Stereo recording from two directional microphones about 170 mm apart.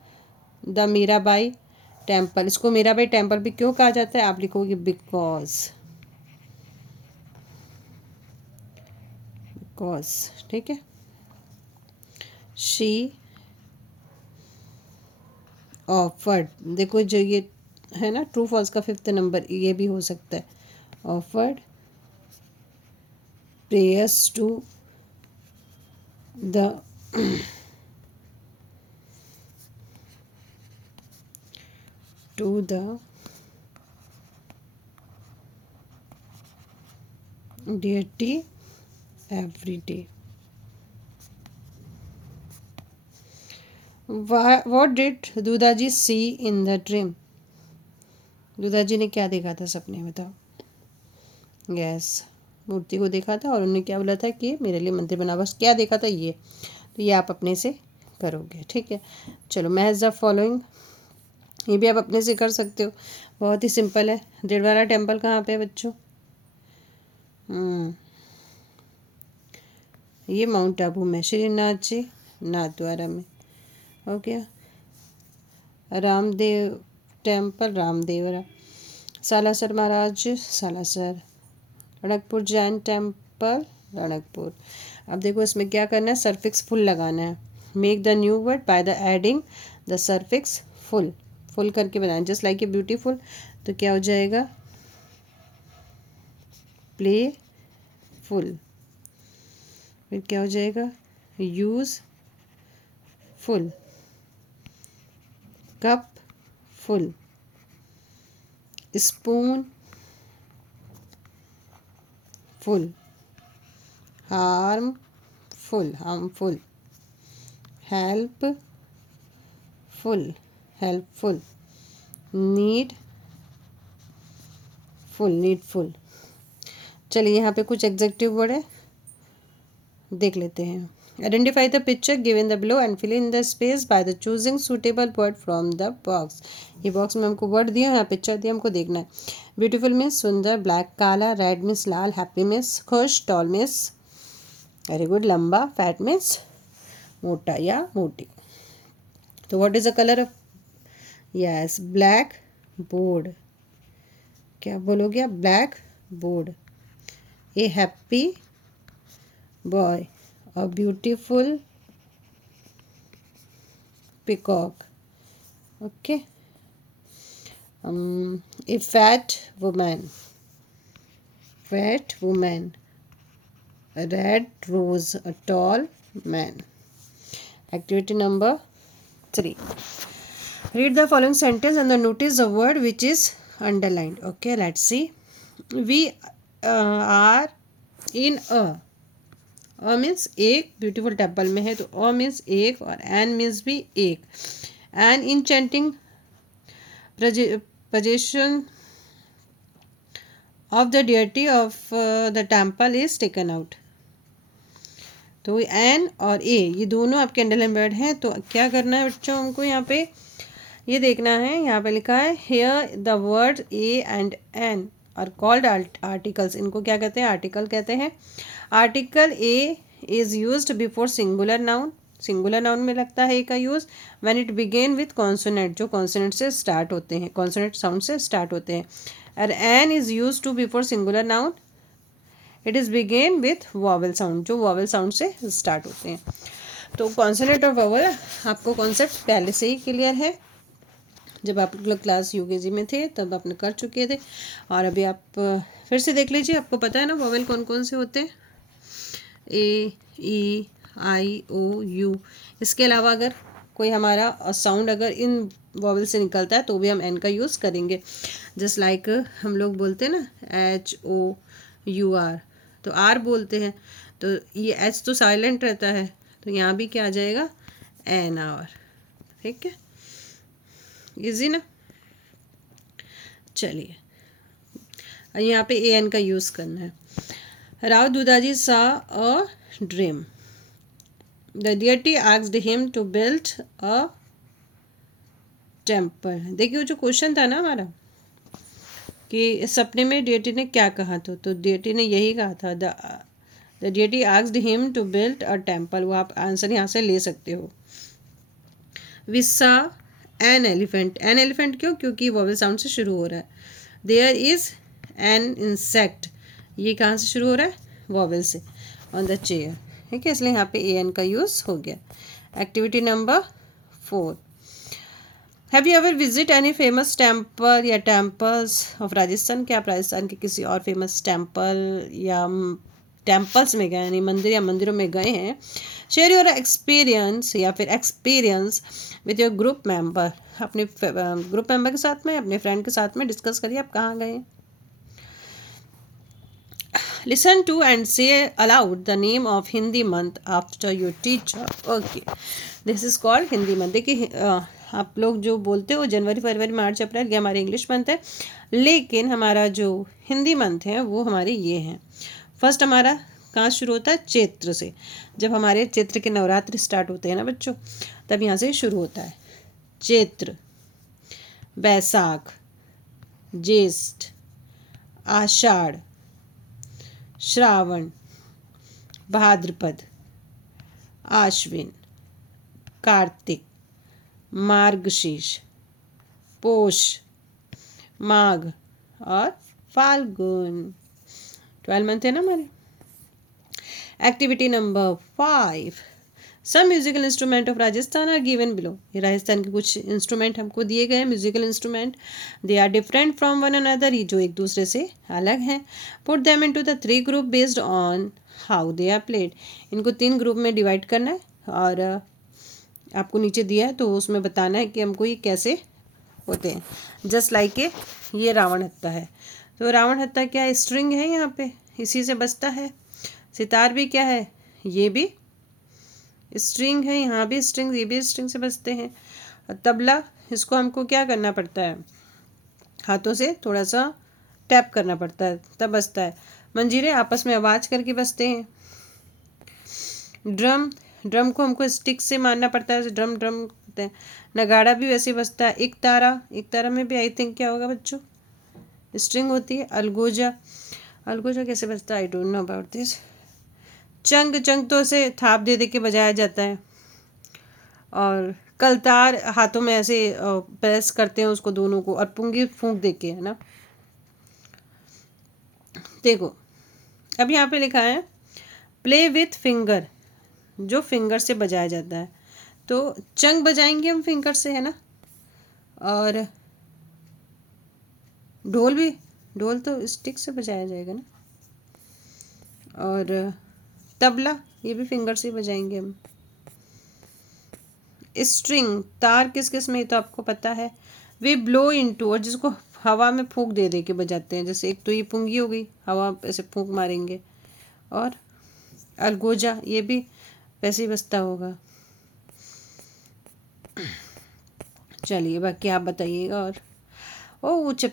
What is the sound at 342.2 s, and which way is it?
A woman's voice, 30° left (ahead or behind).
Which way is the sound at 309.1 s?
45° left (ahead or behind).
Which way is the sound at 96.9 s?
45° left (ahead or behind).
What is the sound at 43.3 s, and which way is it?
Speech, 35° left (ahead or behind).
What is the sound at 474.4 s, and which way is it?
Speech, 15° left (ahead or behind).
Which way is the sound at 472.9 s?
20° left (ahead or behind).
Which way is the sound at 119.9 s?
30° left (ahead or behind).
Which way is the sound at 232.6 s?
10° left (ahead or behind).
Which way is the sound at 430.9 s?
15° left (ahead or behind).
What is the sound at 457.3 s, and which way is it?
A woman's voice, 15° left (ahead or behind).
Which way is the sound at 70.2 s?
35° left (ahead or behind).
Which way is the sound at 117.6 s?
35° left (ahead or behind).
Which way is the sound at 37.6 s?
40° left (ahead or behind).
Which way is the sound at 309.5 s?
25° left (ahead or behind).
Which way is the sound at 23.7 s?
35° left (ahead or behind).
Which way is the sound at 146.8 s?
45° left (ahead or behind).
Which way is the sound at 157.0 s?
45° left (ahead or behind).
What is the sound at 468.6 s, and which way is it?
Speech, 20° left (ahead or behind).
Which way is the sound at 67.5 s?
35° left (ahead or behind).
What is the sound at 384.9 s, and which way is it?
A woman's voice, 20° left (ahead or behind).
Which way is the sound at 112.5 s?
40° left (ahead or behind).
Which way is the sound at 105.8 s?
40° left (ahead or behind).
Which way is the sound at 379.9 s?
25° left (ahead or behind).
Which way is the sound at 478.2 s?
15° left (ahead or behind).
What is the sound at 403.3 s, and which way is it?
A woman's voice, 15° left (ahead or behind).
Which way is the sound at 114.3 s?
35° left (ahead or behind).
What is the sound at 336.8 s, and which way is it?
A woman's voice, 35° left (ahead or behind).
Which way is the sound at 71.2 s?
35° left (ahead or behind).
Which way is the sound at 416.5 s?
15° left (ahead or behind).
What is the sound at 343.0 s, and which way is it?
A woman's voice, 15° left (ahead or behind).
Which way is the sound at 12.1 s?
35° left (ahead or behind).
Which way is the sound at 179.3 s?
15° left (ahead or behind).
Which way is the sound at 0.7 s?
30° left (ahead or behind).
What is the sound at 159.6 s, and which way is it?
Speech, 45° left (ahead or behind).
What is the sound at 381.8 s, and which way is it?
A woman's voice, 25° left (ahead or behind).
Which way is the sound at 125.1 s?
30° left (ahead or behind).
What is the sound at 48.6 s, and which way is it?
Speech, 30° left (ahead or behind).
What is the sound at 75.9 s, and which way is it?
Speech, 35° left (ahead or behind).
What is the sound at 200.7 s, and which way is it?
Speech, 25° left (ahead or behind).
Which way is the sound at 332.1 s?
25° left (ahead or behind).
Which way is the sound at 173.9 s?
50° left (ahead or behind).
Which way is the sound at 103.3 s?
40° left (ahead or behind).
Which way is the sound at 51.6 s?
30° left (ahead or behind).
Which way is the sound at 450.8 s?
10° left (ahead or behind).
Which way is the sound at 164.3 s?
40° left (ahead or behind).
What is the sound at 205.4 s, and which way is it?
Speech, 30° left (ahead or behind).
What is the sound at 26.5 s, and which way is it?
Speech, 35° left (ahead or behind).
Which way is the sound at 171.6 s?
45° left (ahead or behind).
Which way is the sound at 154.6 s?
45° left (ahead or behind).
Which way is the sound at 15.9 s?
35° left (ahead or behind).